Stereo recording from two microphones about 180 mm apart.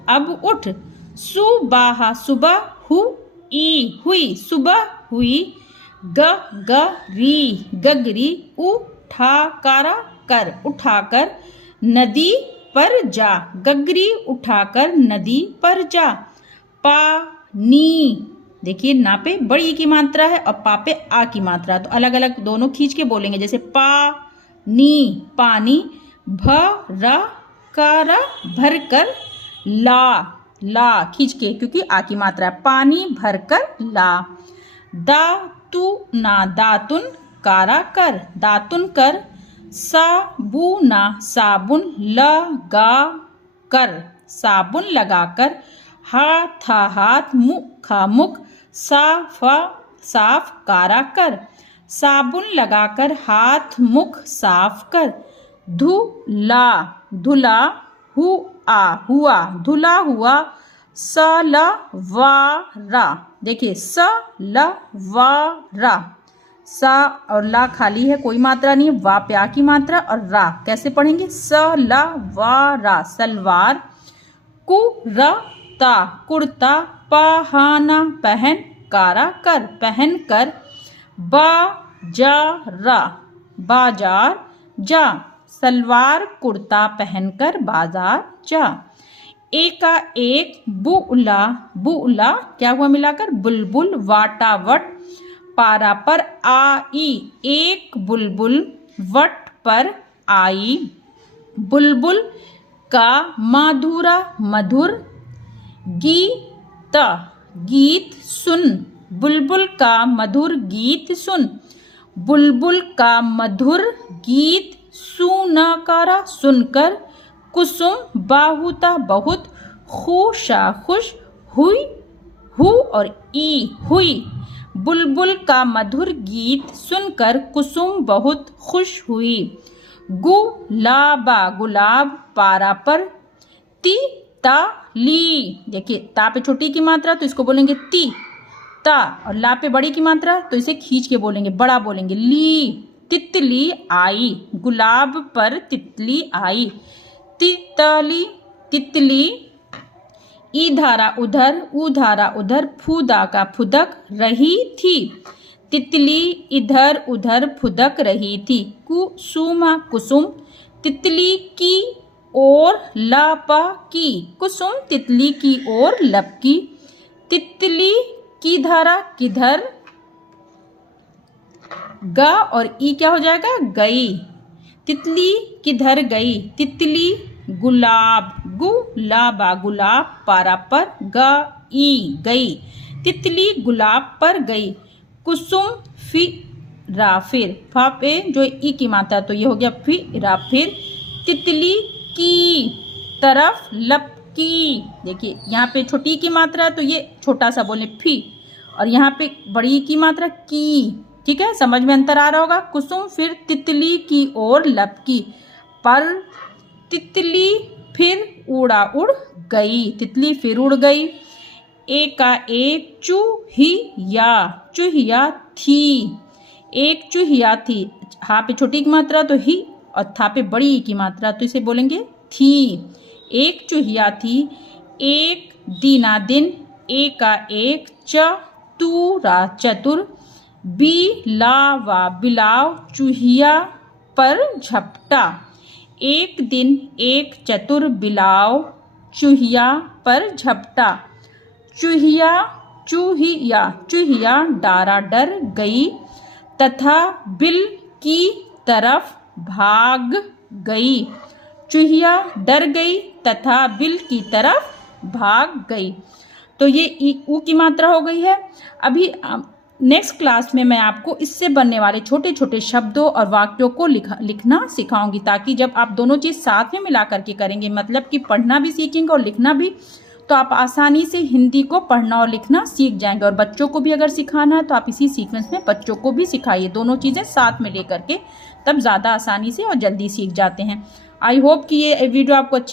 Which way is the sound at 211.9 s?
30° left (ahead or behind).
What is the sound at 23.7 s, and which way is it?
Speech, 45° left (ahead or behind).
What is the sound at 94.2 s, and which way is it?
A woman's voice, 30° left (ahead or behind).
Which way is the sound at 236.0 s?
30° left (ahead or behind).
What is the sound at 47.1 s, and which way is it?
A woman's voice, 35° left (ahead or behind).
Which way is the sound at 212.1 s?
30° left (ahead or behind).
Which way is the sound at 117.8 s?
30° left (ahead or behind).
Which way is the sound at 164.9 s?
25° left (ahead or behind).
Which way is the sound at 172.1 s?
30° left (ahead or behind).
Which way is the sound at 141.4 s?
25° left (ahead or behind).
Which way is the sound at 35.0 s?
35° left (ahead or behind).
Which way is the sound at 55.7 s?
25° left (ahead or behind).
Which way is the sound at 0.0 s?
40° left (ahead or behind).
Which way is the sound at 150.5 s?
30° left (ahead or behind).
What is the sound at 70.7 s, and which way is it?
A woman's voice, 20° left (ahead or behind).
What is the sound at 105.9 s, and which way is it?
A woman's voice, 25° left (ahead or behind).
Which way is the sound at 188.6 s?
30° left (ahead or behind).